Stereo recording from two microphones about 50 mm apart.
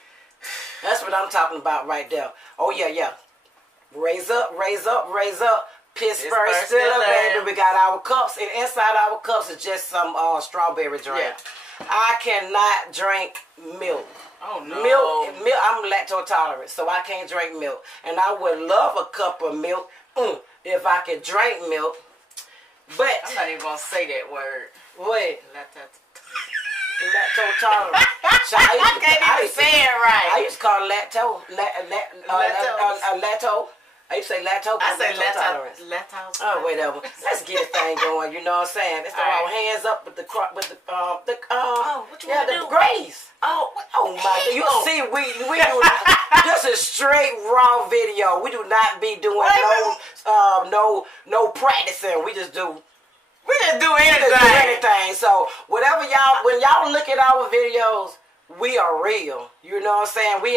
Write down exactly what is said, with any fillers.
That's what I'm talking about right there. Oh, yeah, yeah. Raise up, raise up, raise up. Pittsburgh Steelers, baby. We got our cups, and inside our cups is just some uh, strawberry drink. Yeah. I cannot drink milk. Oh, no. Milk, milk, I'm lactose tolerant, so I can't drink milk. And I would love a cup of milk mm, if I could drink milk. But I'm not even going to say that word. What? Lactose Lactose tolerant. So I, I can't to, even I say it right. I used to call it lactose. La, la, uh, lactose. Uh, uh, lactose. I used to say lactose. I say lactose. Lactose. Oh, whatever. Let's get a thing going. You know what I'm saying? Let's throw our hands up with the with the um the um oh, what you yeah the do? Grace. Oh, oh my! You oh. see, we we do this is straight raw video. We do not be doing no um no no practicing. We just do. We just do anything. We just do anything. So whatever y'all when y'all look at our videos, we are real. You know what I'm saying? We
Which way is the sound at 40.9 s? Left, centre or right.
Centre.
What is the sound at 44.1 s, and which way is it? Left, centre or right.
A man's voice, centre.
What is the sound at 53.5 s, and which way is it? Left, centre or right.
A man's voice, centre.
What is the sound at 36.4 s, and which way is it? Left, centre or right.
Speech, centre.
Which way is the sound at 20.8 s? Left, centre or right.
Centre.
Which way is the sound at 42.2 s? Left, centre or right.
Centre.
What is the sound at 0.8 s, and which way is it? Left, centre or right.
Speech, centre.